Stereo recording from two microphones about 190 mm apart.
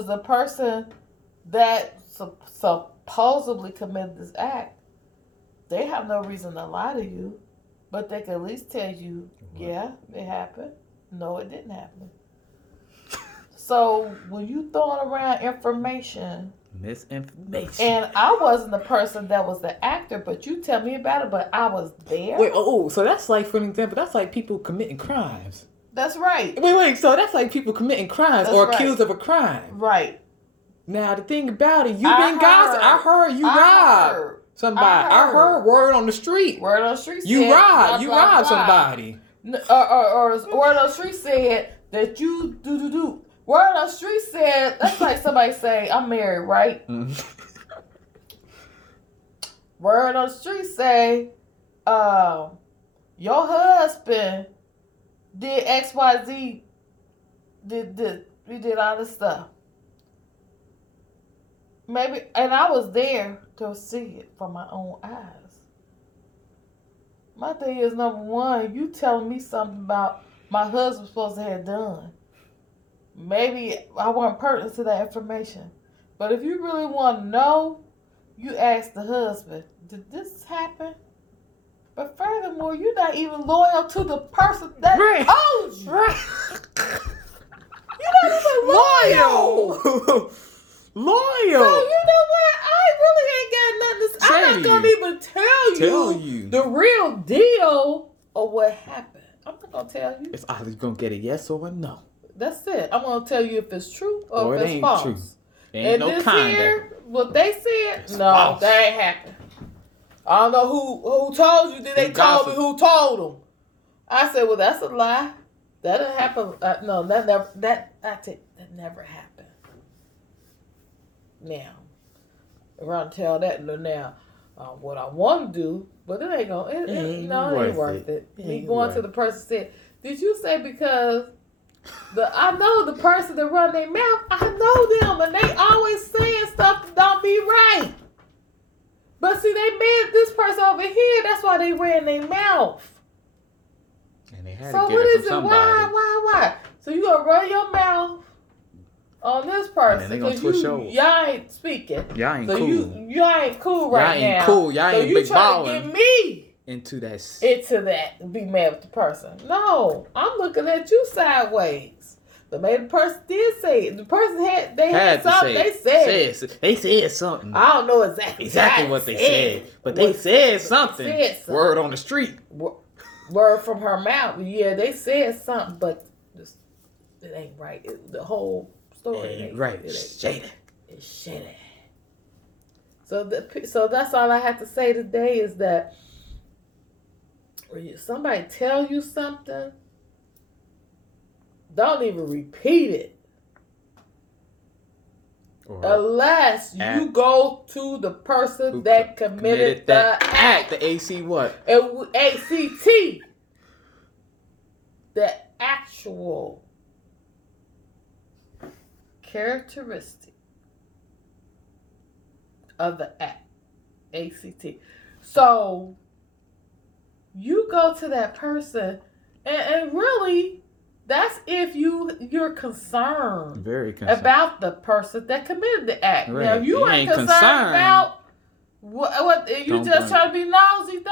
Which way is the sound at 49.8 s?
15° right (ahead or behind).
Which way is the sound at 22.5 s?
30° right (ahead or behind).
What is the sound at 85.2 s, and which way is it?
A child's voice, 20° right (ahead or behind).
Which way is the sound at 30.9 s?
30° right (ahead or behind).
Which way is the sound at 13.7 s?
10° right (ahead or behind).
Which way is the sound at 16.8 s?
30° right (ahead or behind).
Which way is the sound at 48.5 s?
35° right (ahead or behind).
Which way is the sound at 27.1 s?
30° right (ahead or behind).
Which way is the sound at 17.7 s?
15° right (ahead or behind).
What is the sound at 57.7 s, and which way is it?
A woman's voice, 15° right (ahead or behind).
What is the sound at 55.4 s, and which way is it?
A woman's voice, 15° right (ahead or behind).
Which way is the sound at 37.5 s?
30° right (ahead or behind).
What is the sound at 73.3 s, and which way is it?
Speech, 15° right (ahead or behind).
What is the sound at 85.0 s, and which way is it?
Cough, 35° right (ahead or behind).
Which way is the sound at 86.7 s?
40° right (ahead or behind).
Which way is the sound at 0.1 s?
10° right (ahead or behind).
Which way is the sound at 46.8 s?
40° right (ahead or behind).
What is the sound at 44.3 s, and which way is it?
Speech, 20° right (ahead or behind).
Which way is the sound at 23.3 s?
35° right (ahead or behind).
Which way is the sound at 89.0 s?
15° right (ahead or behind).